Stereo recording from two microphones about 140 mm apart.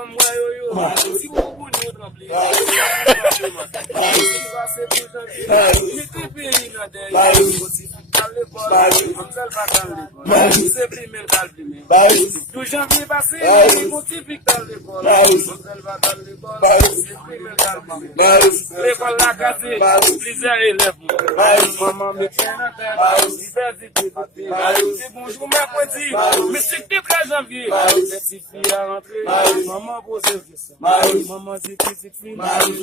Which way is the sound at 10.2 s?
80° left.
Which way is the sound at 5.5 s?
90° left.